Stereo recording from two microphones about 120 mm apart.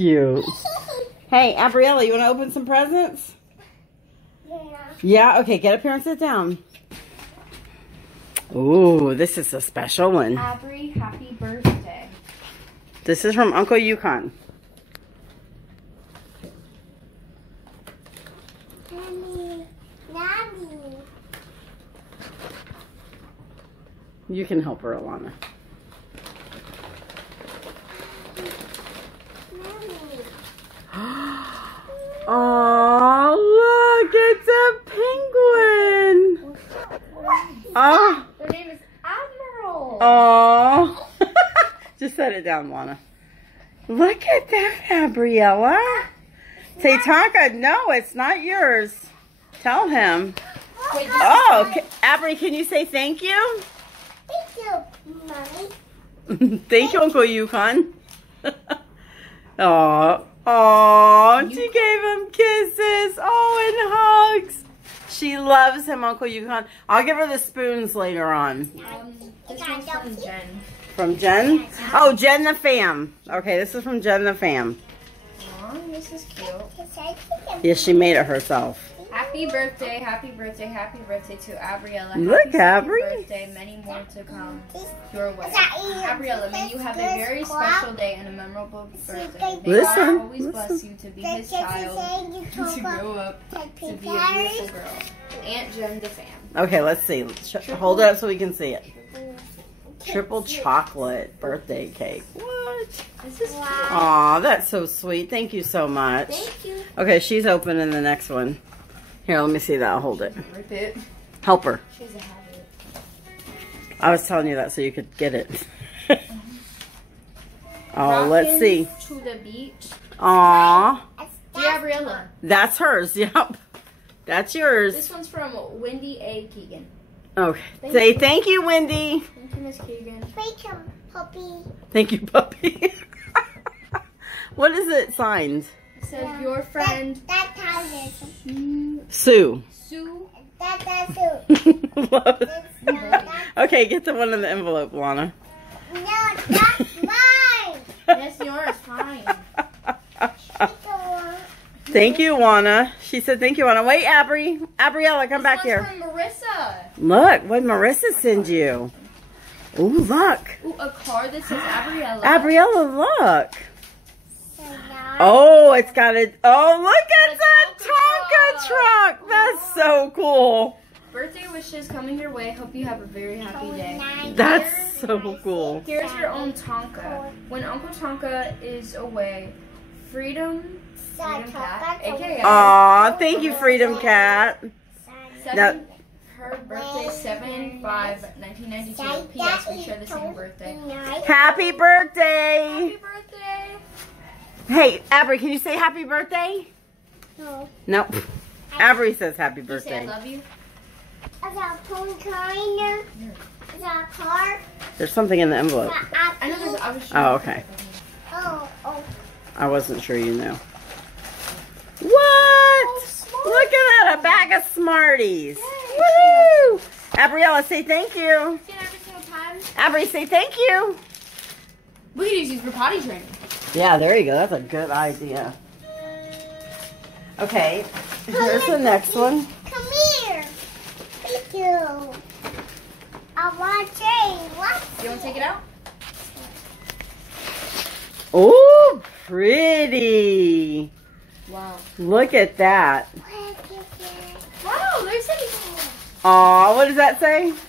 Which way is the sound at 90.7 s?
25° right (ahead or behind).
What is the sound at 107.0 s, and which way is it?
A woman's voice, 45° right (ahead or behind).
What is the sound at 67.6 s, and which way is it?
Speech, 10° right (ahead or behind).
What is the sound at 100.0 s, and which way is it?
Speech, 30° right (ahead or behind).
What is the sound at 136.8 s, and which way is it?
Speech, 15° right (ahead or behind).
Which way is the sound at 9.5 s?
15° right (ahead or behind).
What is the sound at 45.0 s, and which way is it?
A woman's voice, 25° right (ahead or behind).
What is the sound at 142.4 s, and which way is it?
Speech, 20° right (ahead or behind).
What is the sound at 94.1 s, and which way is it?
A woman's voice, 30° right (ahead or behind).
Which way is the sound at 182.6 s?
5° right (ahead or behind).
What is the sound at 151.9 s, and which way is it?
Speech, 15° right (ahead or behind).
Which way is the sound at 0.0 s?
5° right (ahead or behind).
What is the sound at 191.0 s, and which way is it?
Speech, 15° right (ahead or behind).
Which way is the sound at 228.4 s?
35° right (ahead or behind).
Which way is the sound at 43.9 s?
30° right (ahead or behind).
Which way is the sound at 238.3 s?
15° right (ahead or behind).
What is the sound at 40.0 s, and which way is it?
Giggle, 35° right (ahead or behind).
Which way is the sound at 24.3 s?
10° right (ahead or behind).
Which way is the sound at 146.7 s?
40° right (ahead or behind).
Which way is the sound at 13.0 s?
15° right (ahead or behind).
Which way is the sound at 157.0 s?
10° right (ahead or behind).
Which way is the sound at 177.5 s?
10° left (ahead or behind).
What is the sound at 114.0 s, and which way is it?
Speech, 20° right (ahead or behind).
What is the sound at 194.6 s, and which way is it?
Speech, 20° right (ahead or behind).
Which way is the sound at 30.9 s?
25° right (ahead or behind).